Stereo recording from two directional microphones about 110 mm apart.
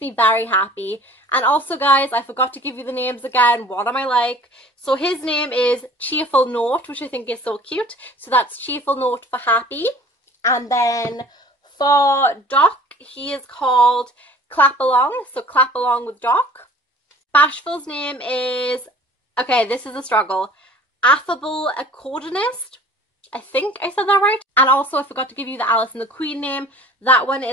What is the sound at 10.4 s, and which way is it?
Speech, 25° left (ahead or behind).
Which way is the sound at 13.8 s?
5° left (ahead or behind).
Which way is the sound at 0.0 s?
15° left (ahead or behind).